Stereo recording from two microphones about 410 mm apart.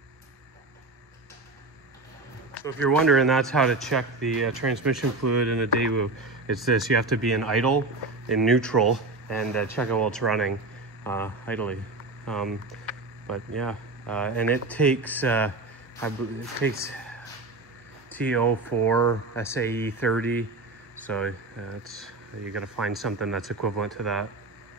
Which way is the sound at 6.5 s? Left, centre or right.
Centre.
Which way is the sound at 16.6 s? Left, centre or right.
Centre.